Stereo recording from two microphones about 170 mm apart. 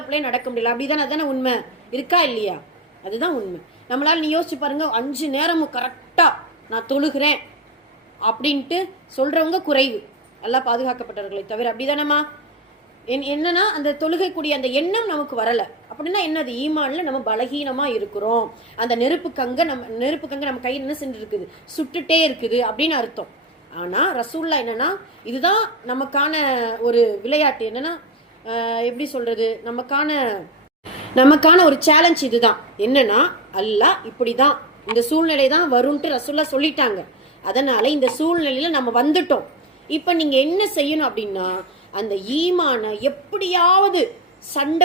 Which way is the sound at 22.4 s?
35° left (ahead or behind).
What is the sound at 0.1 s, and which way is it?
A woman's voice, 35° left (ahead or behind).